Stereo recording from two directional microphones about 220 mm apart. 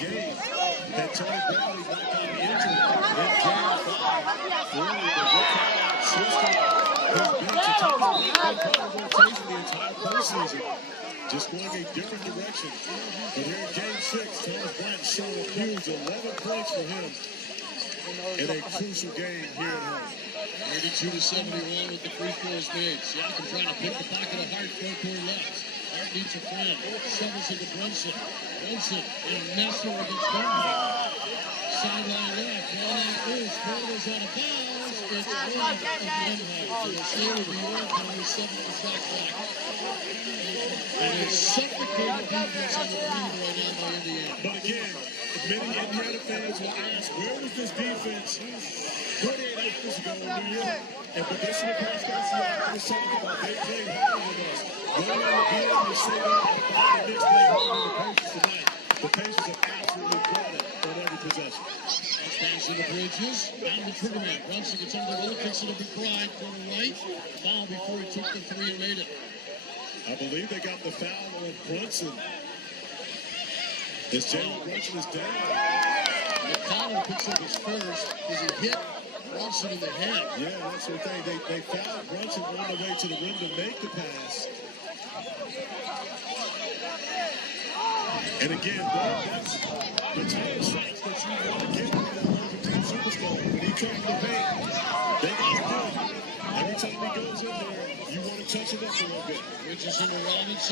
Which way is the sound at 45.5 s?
45° left (ahead or behind).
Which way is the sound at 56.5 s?
40° left (ahead or behind).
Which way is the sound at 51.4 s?
45° left (ahead or behind).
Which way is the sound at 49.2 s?
45° left (ahead or behind).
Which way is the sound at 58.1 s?
30° left (ahead or behind).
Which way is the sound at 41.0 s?
45° left (ahead or behind).